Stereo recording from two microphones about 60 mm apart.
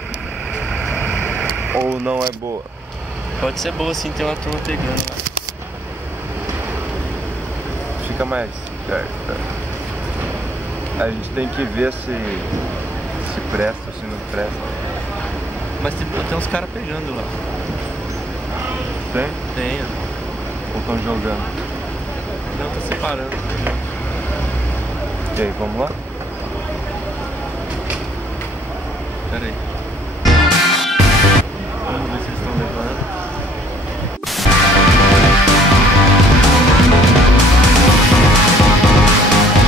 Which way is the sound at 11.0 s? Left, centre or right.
Right.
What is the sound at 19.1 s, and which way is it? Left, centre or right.
Speech, right.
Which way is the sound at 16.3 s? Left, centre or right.
Left.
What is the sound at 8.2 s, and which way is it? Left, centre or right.
Speech, right.